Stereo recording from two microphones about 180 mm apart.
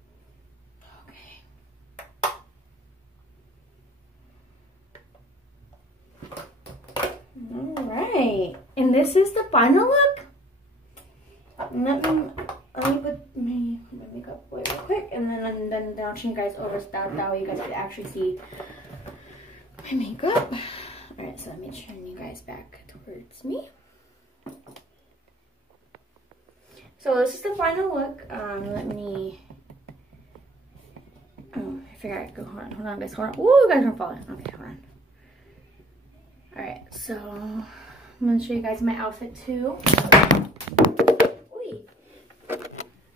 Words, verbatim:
Alright, and this is the final look. Let me, let me put my, my makeup away real quick, and then and then I'll turn you guys over so that, that way you guys can actually see my makeup. Alright, so let me turn you guys back towards me. So this is the final look. Um, let me, oh, I forgot, go, hold on, hold on guys, hold on. Ooh, you guys are falling. Okay, hold on. Alright, so I'm going to show you guys my outfit too.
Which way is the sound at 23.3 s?
20° left (ahead or behind).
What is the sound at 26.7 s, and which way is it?
A woman's voice, centre (ahead or behind).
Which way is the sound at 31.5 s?
Centre (ahead or behind).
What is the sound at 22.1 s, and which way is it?
Speech, 55° left (ahead or behind).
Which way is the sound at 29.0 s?
Centre (ahead or behind).